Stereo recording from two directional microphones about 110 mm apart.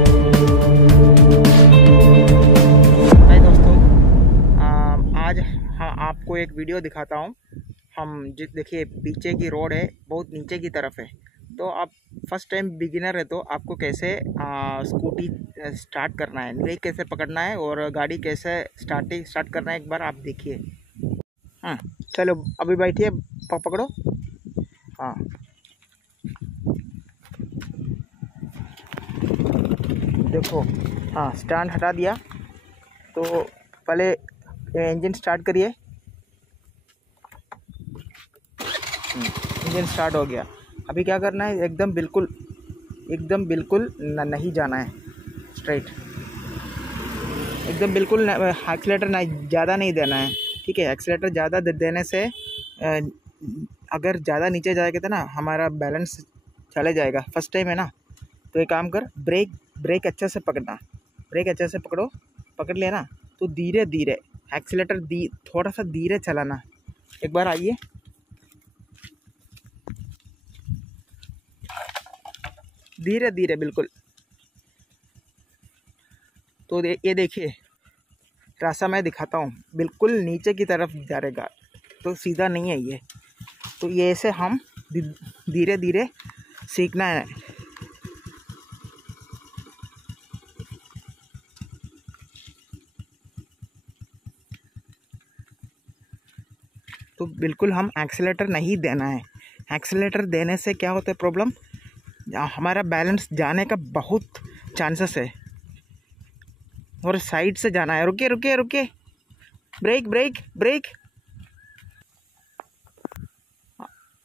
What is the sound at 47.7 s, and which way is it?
Speech, 15° left (ahead or behind).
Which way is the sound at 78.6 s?
Centre (ahead or behind).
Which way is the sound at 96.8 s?
5° left (ahead or behind).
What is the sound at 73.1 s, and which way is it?
Speech, 10° left (ahead or behind).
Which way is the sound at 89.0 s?
25° left (ahead or behind).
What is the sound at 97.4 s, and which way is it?
Speech, 10° left (ahead or behind).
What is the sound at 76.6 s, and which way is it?
Speech, 10° left (ahead or behind).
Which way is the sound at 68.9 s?
15° right (ahead or behind).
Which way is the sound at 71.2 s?
Centre (ahead or behind).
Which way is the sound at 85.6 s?
Centre (ahead or behind).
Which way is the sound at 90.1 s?
5° left (ahead or behind).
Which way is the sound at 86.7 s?
Centre (ahead or behind).